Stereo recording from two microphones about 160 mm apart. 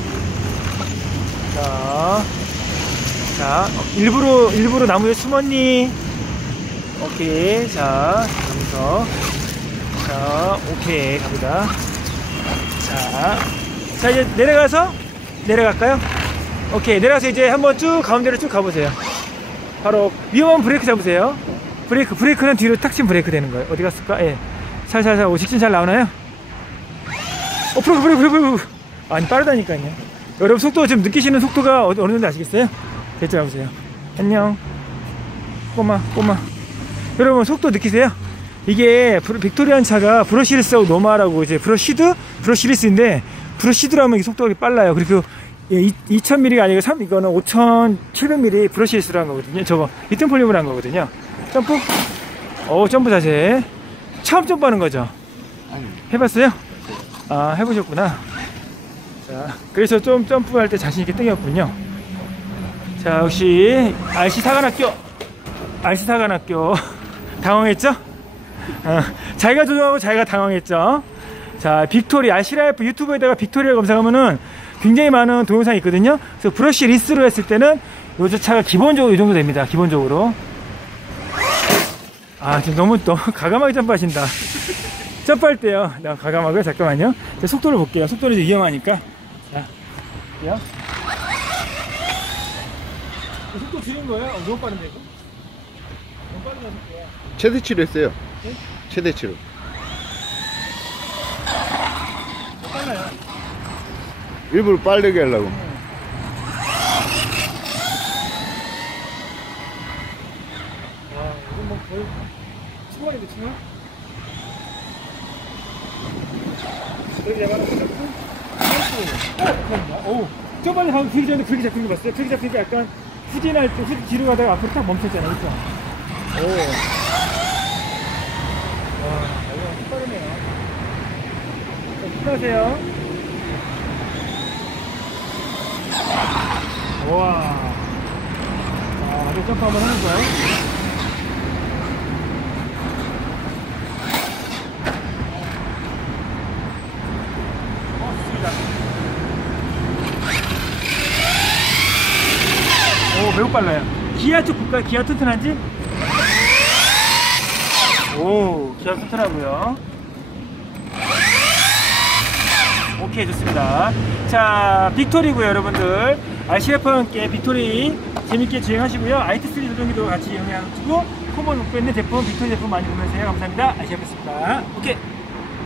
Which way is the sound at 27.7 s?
10° right (ahead or behind).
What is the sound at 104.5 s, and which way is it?
Speech, centre (ahead or behind).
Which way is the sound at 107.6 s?
Centre (ahead or behind).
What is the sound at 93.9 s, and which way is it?
Speech, 30° right (ahead or behind).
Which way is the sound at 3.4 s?
5° right (ahead or behind).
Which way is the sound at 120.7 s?
45° right (ahead or behind).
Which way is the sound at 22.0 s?
15° right (ahead or behind).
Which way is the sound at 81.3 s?
15° right (ahead or behind).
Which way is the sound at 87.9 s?
40° right (ahead or behind).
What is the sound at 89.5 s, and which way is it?
Speech, 65° right (ahead or behind).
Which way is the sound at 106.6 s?
20° right (ahead or behind).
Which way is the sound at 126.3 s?
Centre (ahead or behind).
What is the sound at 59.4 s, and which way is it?
Speech, centre (ahead or behind).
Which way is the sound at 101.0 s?
10° left (ahead or behind).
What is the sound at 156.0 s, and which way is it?
Music, 5° left (ahead or behind).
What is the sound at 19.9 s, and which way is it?
Speech, 10° right (ahead or behind).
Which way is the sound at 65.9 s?
10° right (ahead or behind).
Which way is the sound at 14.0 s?
5° right (ahead or behind).